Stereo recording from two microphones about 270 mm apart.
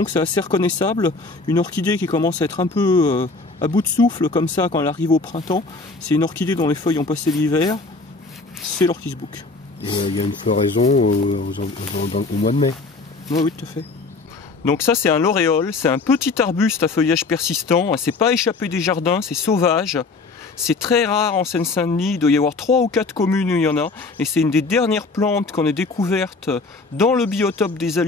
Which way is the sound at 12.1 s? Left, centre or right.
Left.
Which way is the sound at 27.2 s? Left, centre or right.
Centre.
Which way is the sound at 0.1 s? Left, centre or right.
Centre.